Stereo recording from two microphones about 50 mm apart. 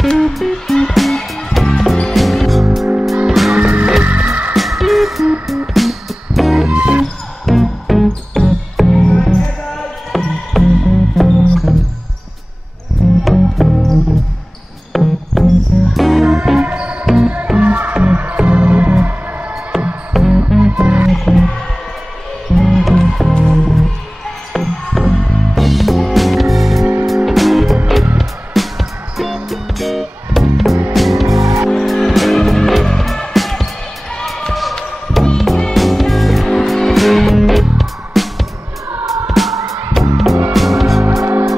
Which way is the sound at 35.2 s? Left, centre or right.
Centre.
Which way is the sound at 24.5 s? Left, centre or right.
Centre.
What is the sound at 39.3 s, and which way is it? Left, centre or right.
Music, centre.